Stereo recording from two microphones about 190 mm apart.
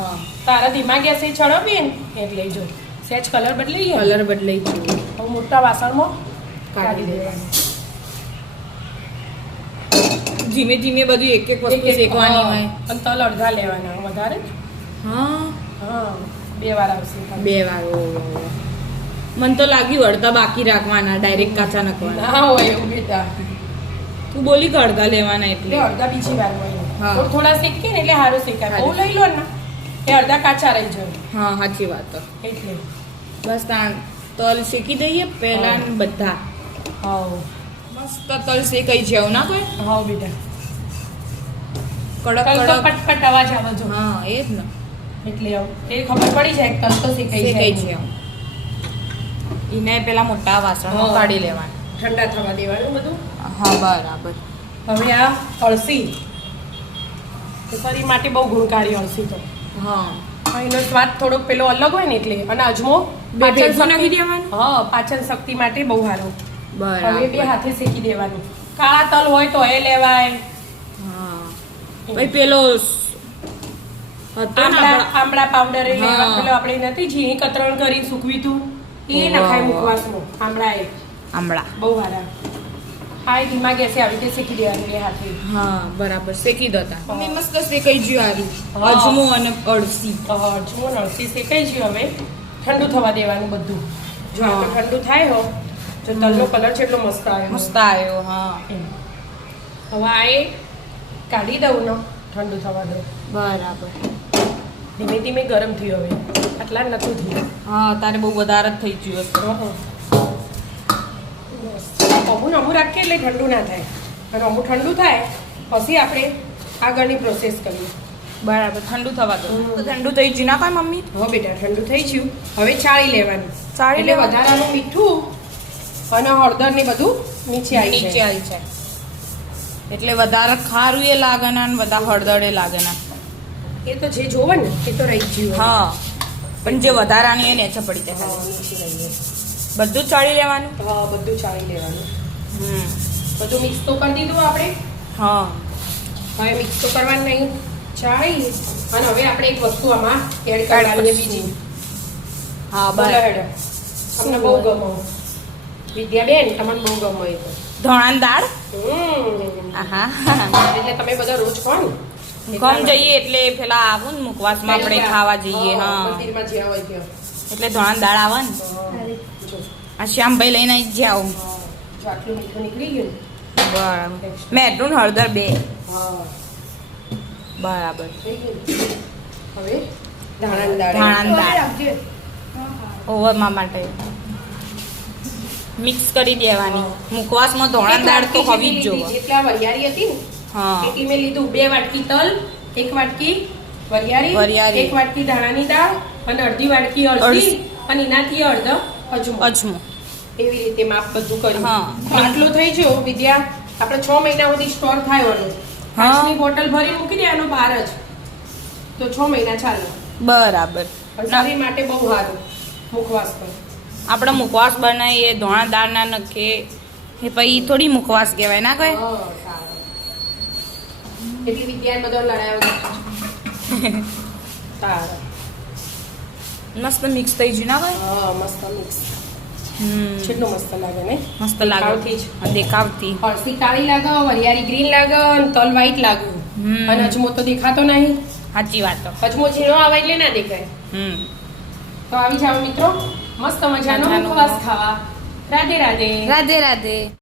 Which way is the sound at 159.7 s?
15° right (ahead or behind).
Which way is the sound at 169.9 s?
10° right (ahead or behind).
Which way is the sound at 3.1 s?
35° left (ahead or behind).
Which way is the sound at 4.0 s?
35° right (ahead or behind).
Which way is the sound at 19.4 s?
30° right (ahead or behind).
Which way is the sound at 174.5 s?
15° right (ahead or behind).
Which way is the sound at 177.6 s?
10° right (ahead or behind).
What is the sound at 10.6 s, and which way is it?
A woman's voice, 35° right (ahead or behind).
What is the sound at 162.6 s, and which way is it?
A woman's voice, 10° right (ahead or behind).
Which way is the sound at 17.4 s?
25° right (ahead or behind).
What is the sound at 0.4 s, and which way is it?
A woman's voice, 30° left (ahead or behind).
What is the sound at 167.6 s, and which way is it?
A woman's voice, 10° right (ahead or behind).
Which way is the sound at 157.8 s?
10° right (ahead or behind).